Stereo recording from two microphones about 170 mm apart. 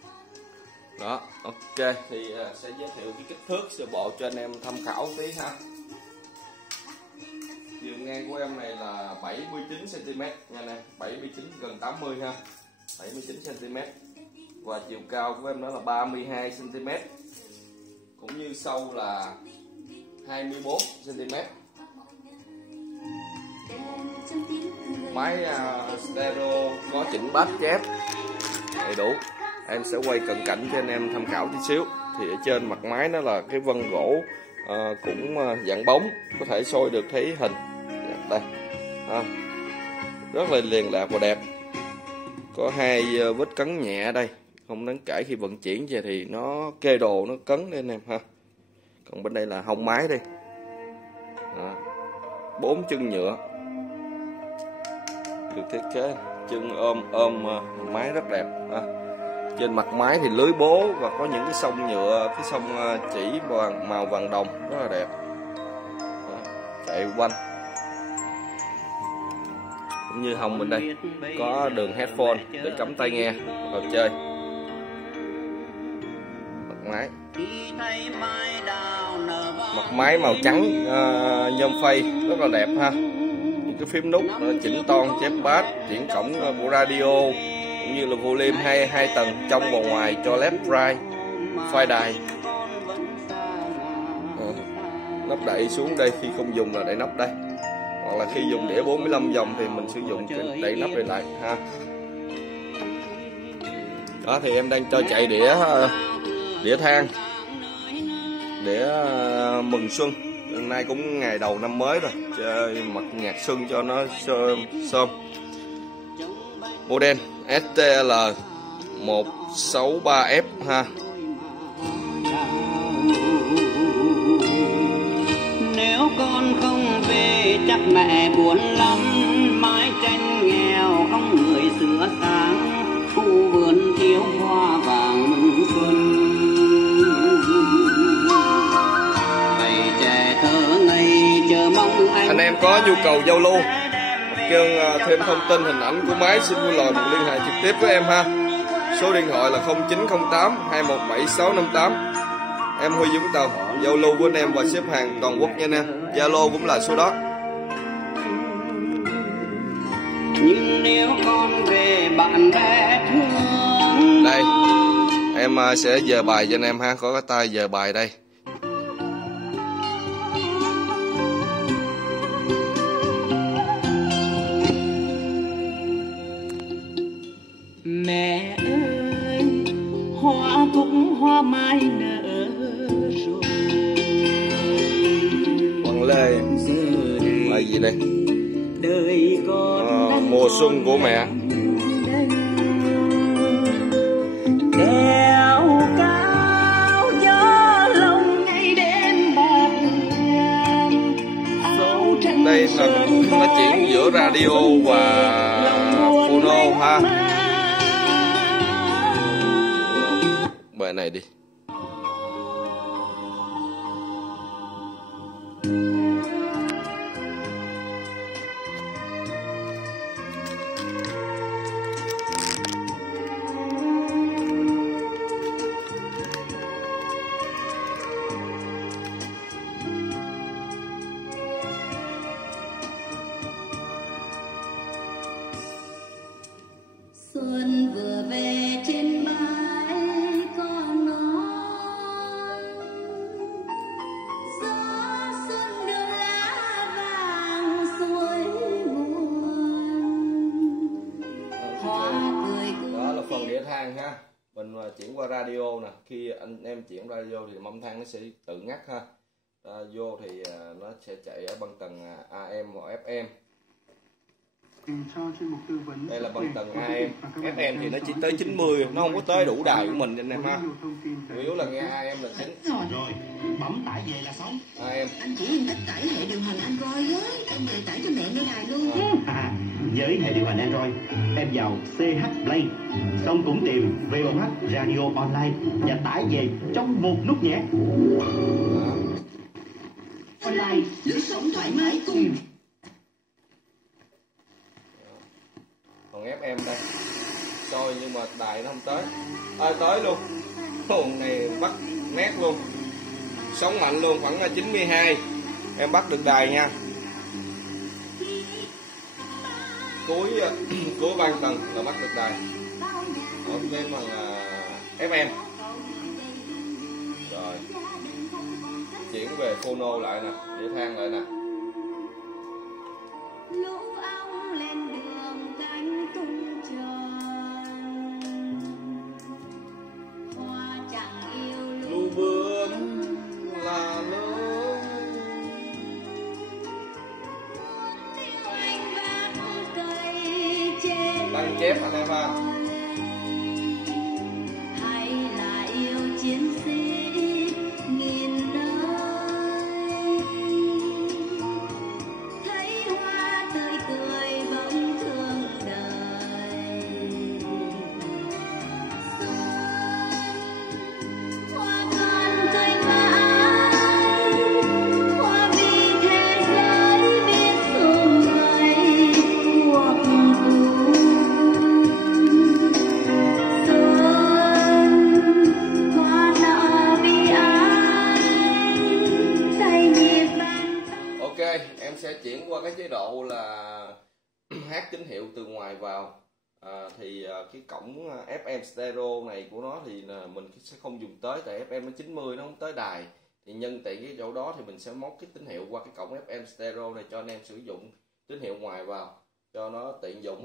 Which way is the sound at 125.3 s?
Centre (ahead or behind).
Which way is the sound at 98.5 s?
10° right (ahead or behind).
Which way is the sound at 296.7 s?
15° left (ahead or behind).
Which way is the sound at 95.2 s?
20° right (ahead or behind).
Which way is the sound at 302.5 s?
15° left (ahead or behind).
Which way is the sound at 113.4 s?
5° right (ahead or behind).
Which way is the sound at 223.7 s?
10° left (ahead or behind).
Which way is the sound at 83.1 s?
30° right (ahead or behind).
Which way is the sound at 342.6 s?
10° left (ahead or behind).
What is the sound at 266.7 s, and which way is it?
A man's voice, 50° right (ahead or behind).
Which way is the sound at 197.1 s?
15° right (ahead or behind).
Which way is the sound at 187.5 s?
40° right (ahead or behind).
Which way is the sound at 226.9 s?
10° left (ahead or behind).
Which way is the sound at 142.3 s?
5° right (ahead or behind).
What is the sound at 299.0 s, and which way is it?
Music, 15° left (ahead or behind).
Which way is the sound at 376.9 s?
10° left (ahead or behind).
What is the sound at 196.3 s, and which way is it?
Music, 25° right (ahead or behind).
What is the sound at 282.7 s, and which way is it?
Speech, 15° left (ahead or behind).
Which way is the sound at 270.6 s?
10° left (ahead or behind).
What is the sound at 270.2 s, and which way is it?
A man's voice, 60° right (ahead or behind).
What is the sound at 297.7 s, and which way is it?
Speech, 60° right (ahead or behind).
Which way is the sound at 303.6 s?
60° right (ahead or behind).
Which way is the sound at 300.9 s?
60° right (ahead or behind).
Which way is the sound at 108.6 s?
30° right (ahead or behind).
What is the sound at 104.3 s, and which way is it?
Speech, 40° right (ahead or behind).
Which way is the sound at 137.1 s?
Centre (ahead or behind).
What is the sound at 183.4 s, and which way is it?
Music, 30° left (ahead or behind).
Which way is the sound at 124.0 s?
30° left (ahead or behind).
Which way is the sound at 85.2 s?
10° right (ahead or behind).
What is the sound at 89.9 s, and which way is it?
Music, 10° right (ahead or behind).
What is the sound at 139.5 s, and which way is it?
Music, 25° left (ahead or behind).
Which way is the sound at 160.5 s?
25° left (ahead or behind).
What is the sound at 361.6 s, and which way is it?
Music, 10° left (ahead or behind).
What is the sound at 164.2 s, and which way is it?
Music, centre (ahead or behind).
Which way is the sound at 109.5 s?
10° right (ahead or behind).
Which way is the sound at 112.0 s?
15° left (ahead or behind).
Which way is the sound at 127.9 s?
5° left (ahead or behind).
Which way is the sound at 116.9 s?
Centre (ahead or behind).